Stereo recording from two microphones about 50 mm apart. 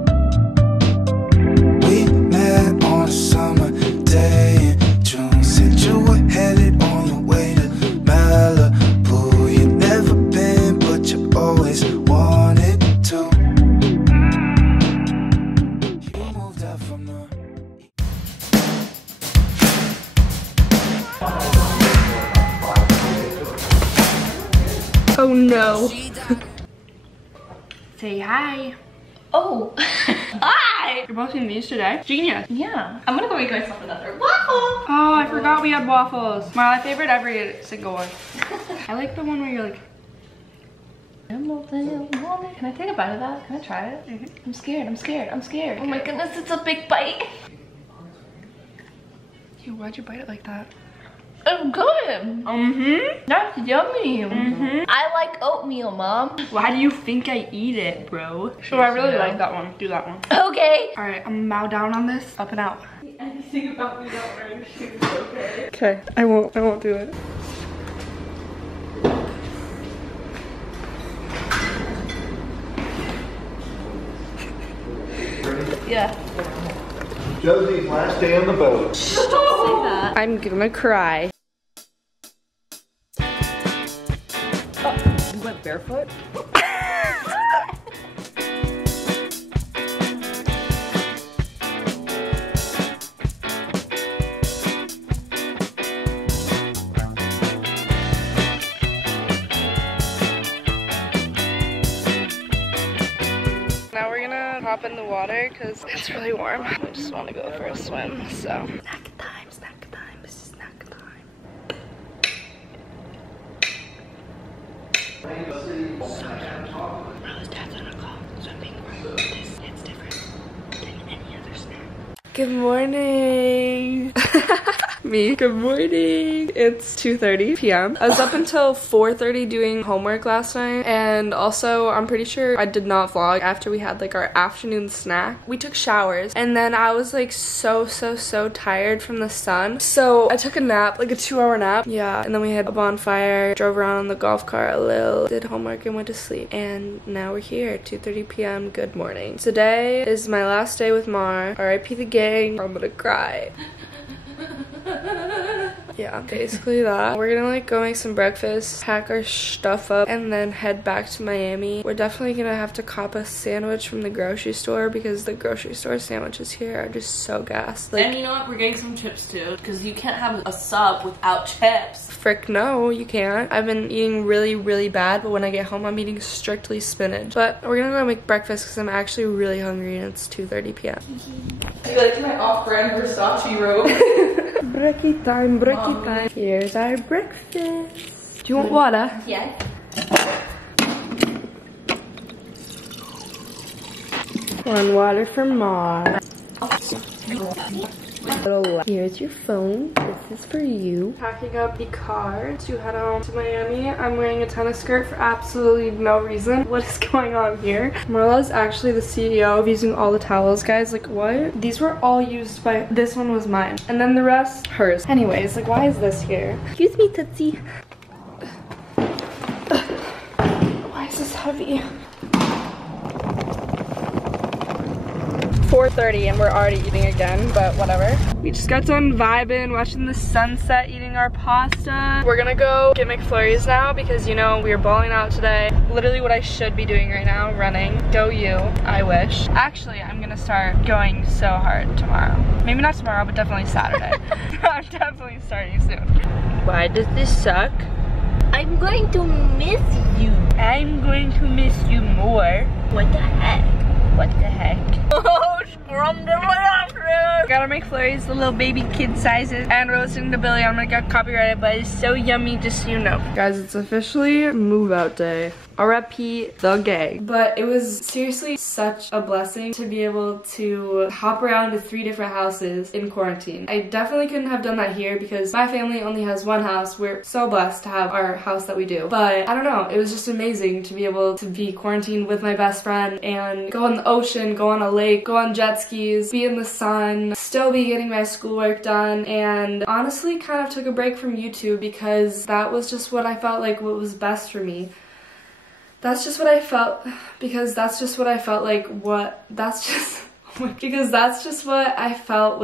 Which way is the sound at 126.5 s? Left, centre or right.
Centre.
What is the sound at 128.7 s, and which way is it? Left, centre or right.
Speech, centre.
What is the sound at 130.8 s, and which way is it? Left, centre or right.
Speech, centre.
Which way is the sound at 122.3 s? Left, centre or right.
Left.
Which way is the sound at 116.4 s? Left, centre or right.
Centre.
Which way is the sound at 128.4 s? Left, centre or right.
Centre.